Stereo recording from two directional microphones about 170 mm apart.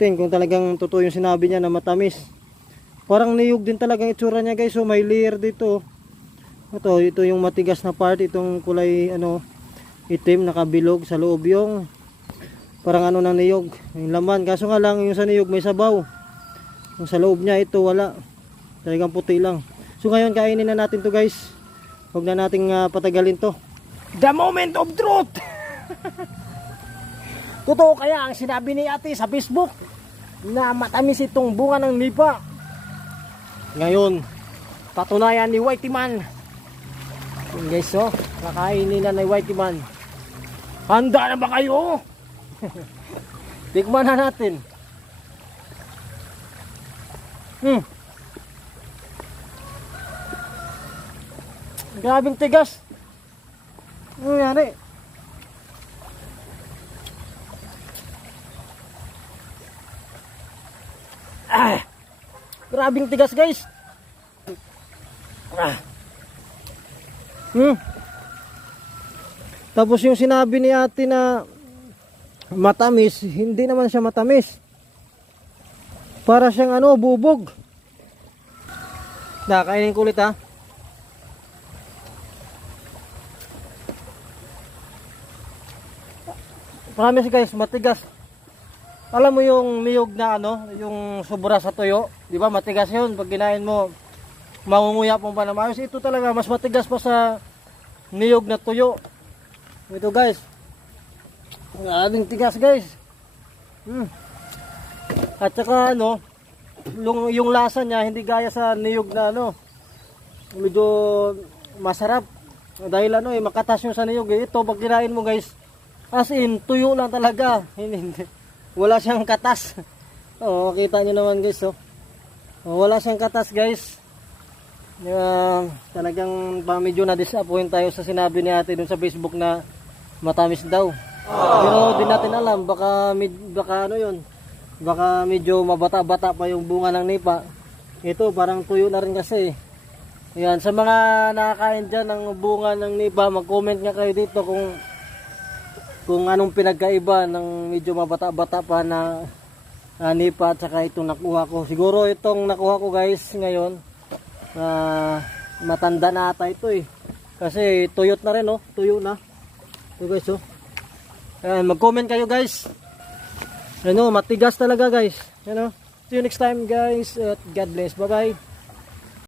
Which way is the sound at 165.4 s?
5° right (ahead or behind).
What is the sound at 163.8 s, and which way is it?
Speech, 5° left (ahead or behind).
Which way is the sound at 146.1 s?
10° left (ahead or behind).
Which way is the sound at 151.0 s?
5° left (ahead or behind).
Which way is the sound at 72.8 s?
25° right (ahead or behind).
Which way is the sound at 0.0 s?
5° right (ahead or behind).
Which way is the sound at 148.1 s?
15° left (ahead or behind).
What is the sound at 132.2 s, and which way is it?
Speech, 15° left (ahead or behind).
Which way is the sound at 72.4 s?
Centre (ahead or behind).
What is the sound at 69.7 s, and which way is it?
Speech, centre (ahead or behind).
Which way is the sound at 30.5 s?
20° left (ahead or behind).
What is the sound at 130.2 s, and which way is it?
Chant, 5° left (ahead or behind).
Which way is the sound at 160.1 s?
20° left (ahead or behind).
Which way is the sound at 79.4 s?
Centre (ahead or behind).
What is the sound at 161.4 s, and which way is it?
Speech, 5° left (ahead or behind).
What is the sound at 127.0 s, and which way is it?
Speech, 10° left (ahead or behind).